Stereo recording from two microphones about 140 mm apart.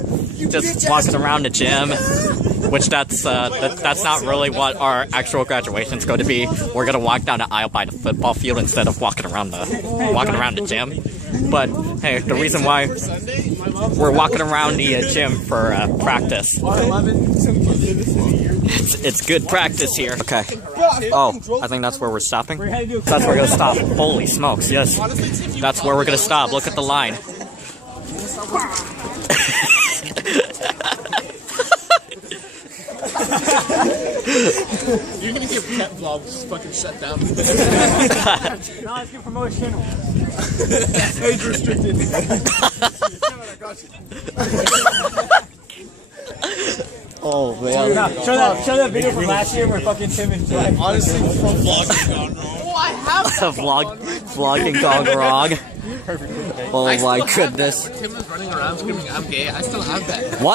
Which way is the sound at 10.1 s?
Centre (ahead or behind).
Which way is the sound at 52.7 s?
25° right (ahead or behind).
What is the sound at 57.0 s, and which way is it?
Speech, 20° right (ahead or behind).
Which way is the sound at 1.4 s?
5° left (ahead or behind).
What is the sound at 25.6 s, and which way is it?
Speech, centre (ahead or behind).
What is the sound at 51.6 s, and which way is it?
Speech, 60° right (ahead or behind).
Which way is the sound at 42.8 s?
5° right (ahead or behind).